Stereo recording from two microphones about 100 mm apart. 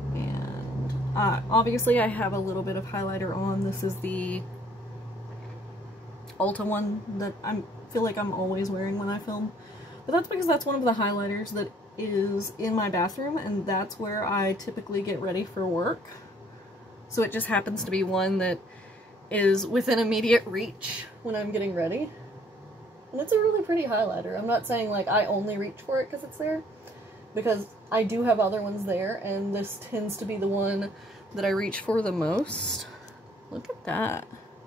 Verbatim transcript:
And uh, obviously I have a little bit of highlighter on. This is the Ulta one that I feel like I'm always wearing when I film. But that's because that's one of the highlighters that is in my bathroom, and that's where I typically get ready for work. So it just happens to be one that is within immediate reach when I'm getting ready. And it's a really pretty highlighter. I'm not saying like I only reach for it because it's there, because I do have other ones there, and this tends to be the one that I reach for the most. Look at that.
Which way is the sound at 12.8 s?
30° left (ahead or behind).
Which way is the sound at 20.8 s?
15° right (ahead or behind).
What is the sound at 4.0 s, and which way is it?
A woman's voice, 15° left (ahead or behind).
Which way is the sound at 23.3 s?
25° right (ahead or behind).